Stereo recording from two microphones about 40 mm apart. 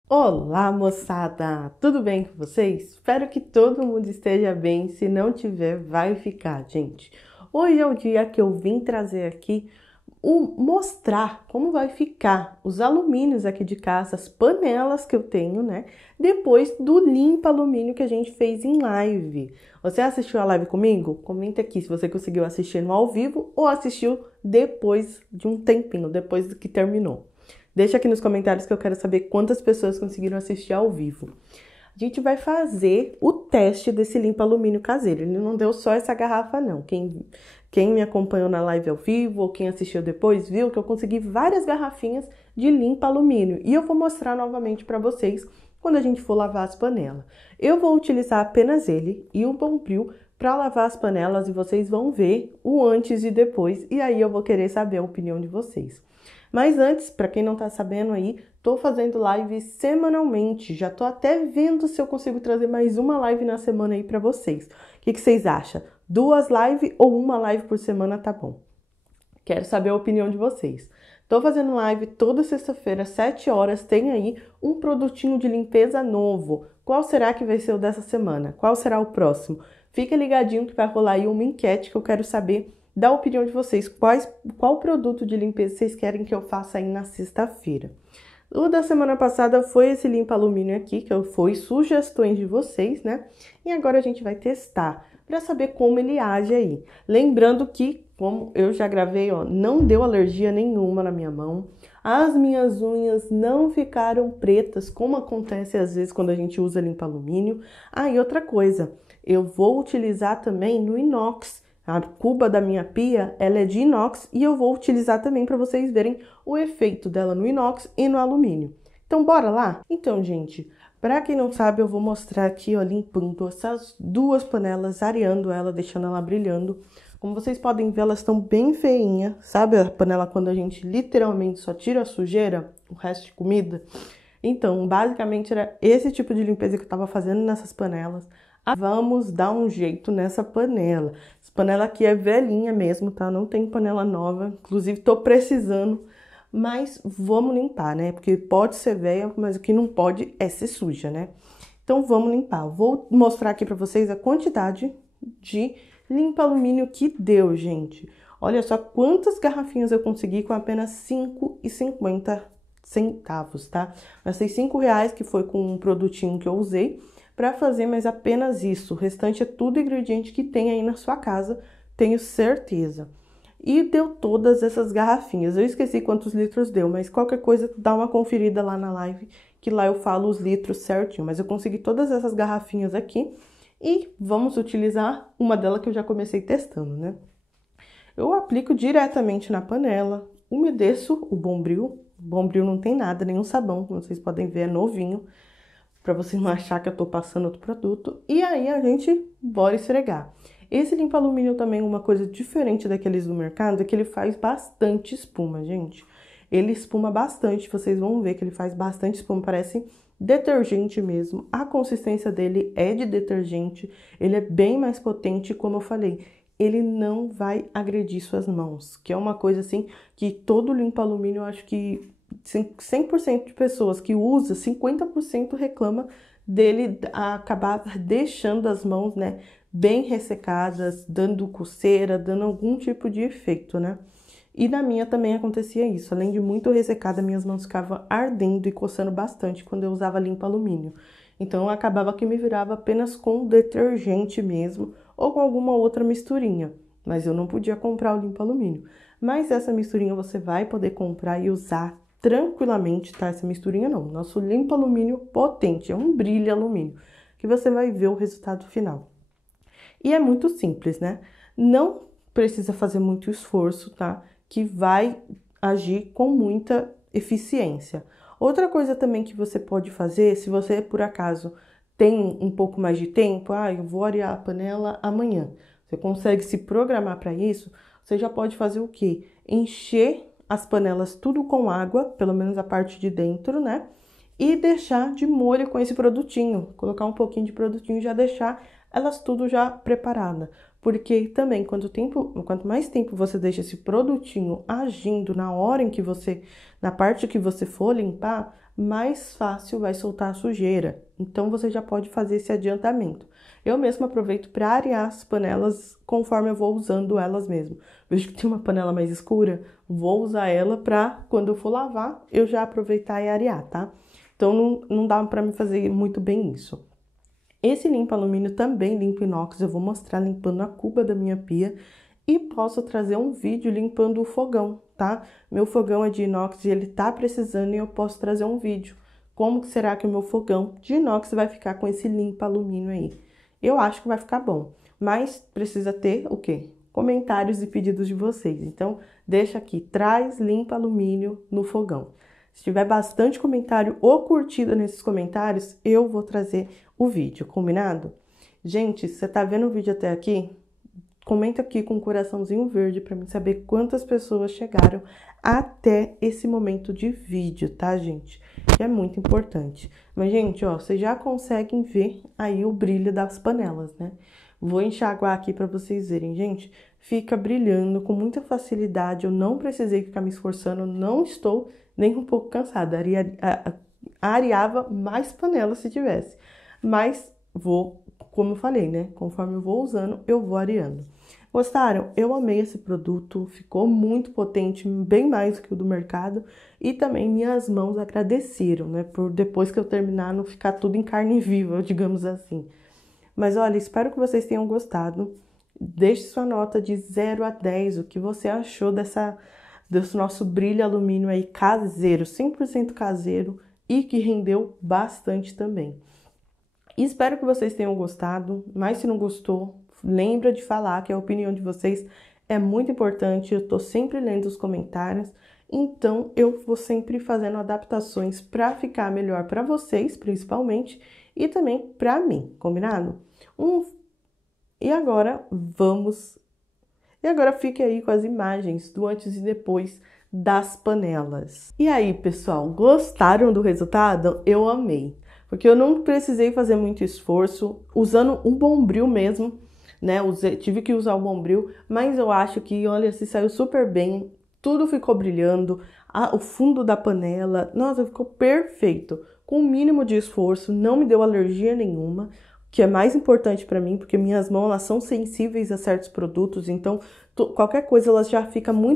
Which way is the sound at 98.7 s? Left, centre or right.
Right.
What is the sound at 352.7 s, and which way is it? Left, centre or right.
Speech, centre.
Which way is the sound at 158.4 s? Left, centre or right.
Centre.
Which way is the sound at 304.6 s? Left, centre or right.
Centre.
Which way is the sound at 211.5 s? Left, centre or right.
Centre.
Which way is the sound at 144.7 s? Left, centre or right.
Centre.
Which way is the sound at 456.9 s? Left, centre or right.
Centre.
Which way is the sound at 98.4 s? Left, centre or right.
Centre.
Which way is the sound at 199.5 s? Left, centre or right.
Centre.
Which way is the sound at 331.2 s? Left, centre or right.
Centre.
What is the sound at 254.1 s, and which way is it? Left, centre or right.
Speech, centre.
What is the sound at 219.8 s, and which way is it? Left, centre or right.
Speech, centre.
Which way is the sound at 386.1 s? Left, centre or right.
Centre.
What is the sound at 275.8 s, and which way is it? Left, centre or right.
Speech, centre.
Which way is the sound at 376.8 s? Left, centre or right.
Centre.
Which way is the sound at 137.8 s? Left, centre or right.
Centre.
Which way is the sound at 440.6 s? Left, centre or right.
Centre.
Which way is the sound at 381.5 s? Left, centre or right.
Centre.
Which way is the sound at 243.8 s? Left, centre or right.
Centre.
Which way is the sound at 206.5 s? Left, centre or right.
Centre.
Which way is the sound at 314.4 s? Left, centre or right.
Centre.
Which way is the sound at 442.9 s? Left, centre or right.
Left.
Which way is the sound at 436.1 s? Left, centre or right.
Centre.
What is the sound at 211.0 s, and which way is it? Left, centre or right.
Speech, centre.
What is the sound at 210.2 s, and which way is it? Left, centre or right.
A woman's voice, centre.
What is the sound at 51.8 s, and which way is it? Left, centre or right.
Speech, left.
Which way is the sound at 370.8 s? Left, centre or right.
Centre.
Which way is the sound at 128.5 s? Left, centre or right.
Right.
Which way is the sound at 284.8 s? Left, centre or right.
Centre.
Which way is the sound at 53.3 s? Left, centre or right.
Centre.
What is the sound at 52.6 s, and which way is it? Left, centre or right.
A woman's voice, centre.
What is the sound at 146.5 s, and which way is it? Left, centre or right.
Speech, centre.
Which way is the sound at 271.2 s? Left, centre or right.
Centre.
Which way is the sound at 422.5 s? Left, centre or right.
Centre.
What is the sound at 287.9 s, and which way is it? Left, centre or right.
Speech, centre.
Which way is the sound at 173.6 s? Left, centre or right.
Centre.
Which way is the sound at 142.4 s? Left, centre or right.
Right.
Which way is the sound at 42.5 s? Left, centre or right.
Centre.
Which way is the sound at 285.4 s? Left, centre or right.
Left.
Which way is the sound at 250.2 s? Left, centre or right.
Centre.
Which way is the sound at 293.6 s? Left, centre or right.
Centre.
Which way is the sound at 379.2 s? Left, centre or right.
Centre.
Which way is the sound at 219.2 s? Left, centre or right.
Centre.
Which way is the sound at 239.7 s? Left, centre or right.
Right.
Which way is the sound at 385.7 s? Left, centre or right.
Centre.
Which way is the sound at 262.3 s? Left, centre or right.
Left.